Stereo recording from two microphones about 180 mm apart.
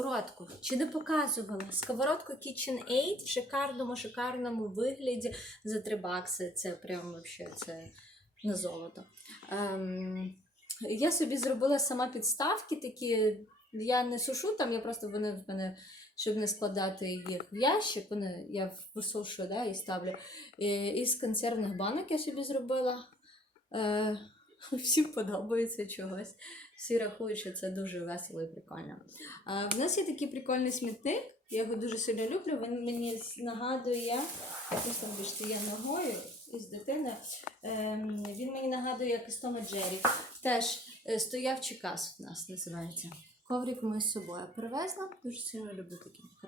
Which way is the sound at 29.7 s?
40° left (ahead or behind).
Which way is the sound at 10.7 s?
15° left (ahead or behind).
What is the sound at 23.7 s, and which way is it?
A woman's voice, 30° left (ahead or behind).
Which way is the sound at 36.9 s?
45° left (ahead or behind).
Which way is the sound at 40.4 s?
5° left (ahead or behind).